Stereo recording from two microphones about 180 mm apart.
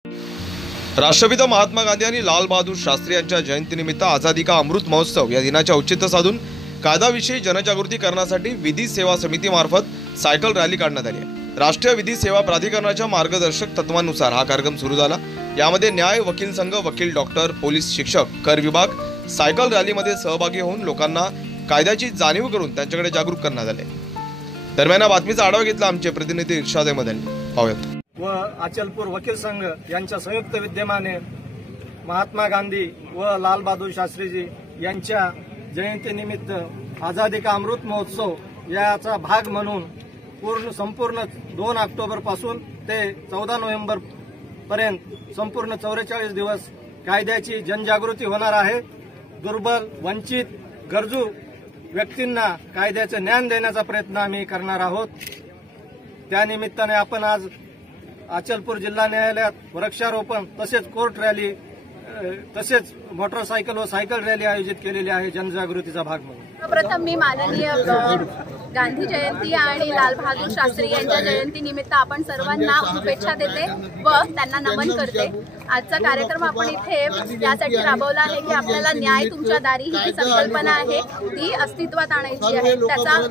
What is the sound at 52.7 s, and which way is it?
A man's voice, 20° right (ahead or behind).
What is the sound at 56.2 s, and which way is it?
A man's voice, 20° right (ahead or behind).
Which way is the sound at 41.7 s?
20° right (ahead or behind).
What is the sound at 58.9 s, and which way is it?
A man's voice, 20° right (ahead or behind).